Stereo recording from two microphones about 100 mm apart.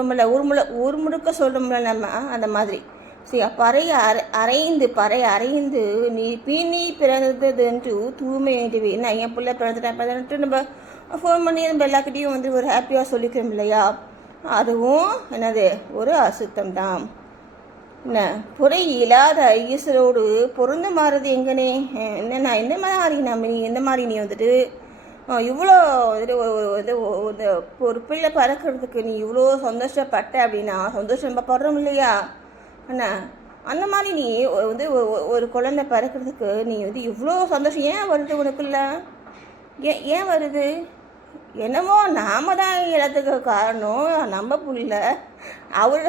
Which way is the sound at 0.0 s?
25° right (ahead or behind).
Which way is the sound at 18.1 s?
35° right (ahead or behind).